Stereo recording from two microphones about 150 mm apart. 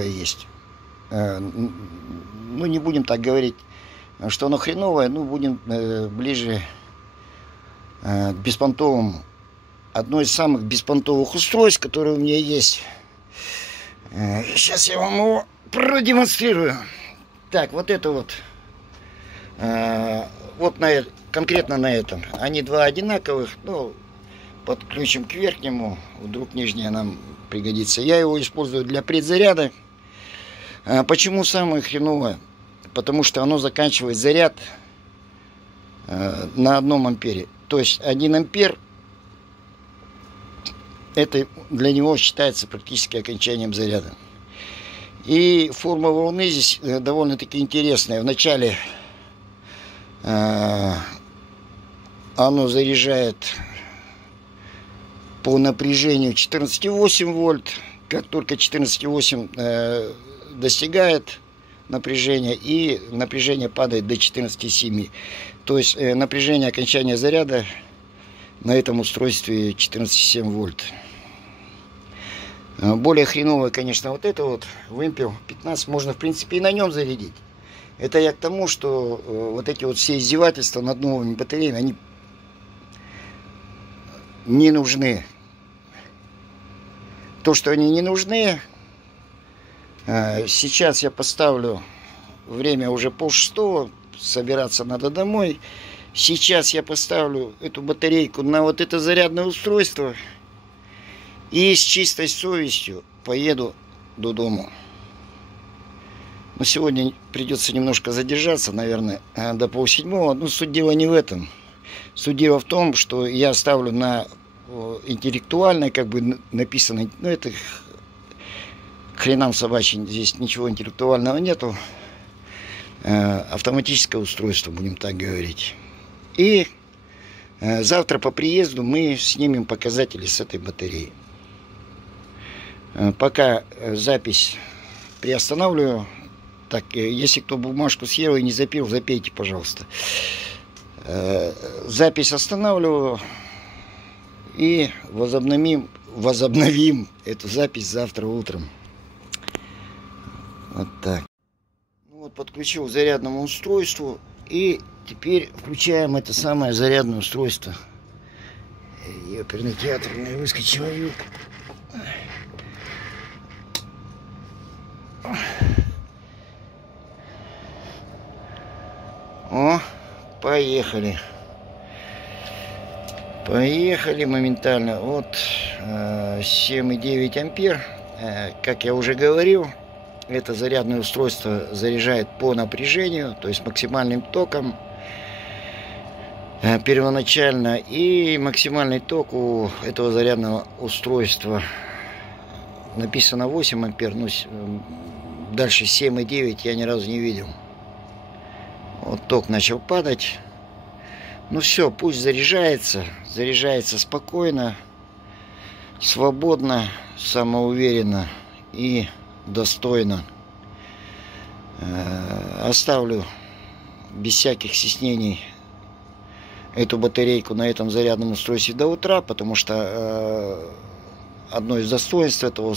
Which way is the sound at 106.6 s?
5° left (ahead or behind).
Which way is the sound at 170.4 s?
5° right (ahead or behind).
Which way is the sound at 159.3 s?
15° right (ahead or behind).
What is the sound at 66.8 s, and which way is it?
Speech, 10° left (ahead or behind).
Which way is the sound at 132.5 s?
10° left (ahead or behind).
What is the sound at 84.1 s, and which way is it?
Speech, 10° left (ahead or behind).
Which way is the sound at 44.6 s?
5° left (ahead or behind).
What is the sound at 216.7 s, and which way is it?
Speech, 5° left (ahead or behind).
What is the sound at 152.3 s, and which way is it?
Speech, centre (ahead or behind).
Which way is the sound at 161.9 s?
15° right (ahead or behind).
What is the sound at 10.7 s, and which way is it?
Speech, 30° left (ahead or behind).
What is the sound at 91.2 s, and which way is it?
Speech, centre (ahead or behind).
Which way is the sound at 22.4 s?
Centre (ahead or behind).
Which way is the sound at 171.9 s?
10° left (ahead or behind).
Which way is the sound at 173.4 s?
5° left (ahead or behind).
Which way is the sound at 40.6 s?
10° left (ahead or behind).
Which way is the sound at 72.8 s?
25° left (ahead or behind).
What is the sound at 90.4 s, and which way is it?
Speech, 10° right (ahead or behind).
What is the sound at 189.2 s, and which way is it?
Speech, 15° right (ahead or behind).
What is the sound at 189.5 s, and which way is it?
Speech, 5° left (ahead or behind).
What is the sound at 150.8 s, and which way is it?
Speech, centre (ahead or behind).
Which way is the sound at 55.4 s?
20° left (ahead or behind).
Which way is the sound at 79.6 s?
15° left (ahead or behind).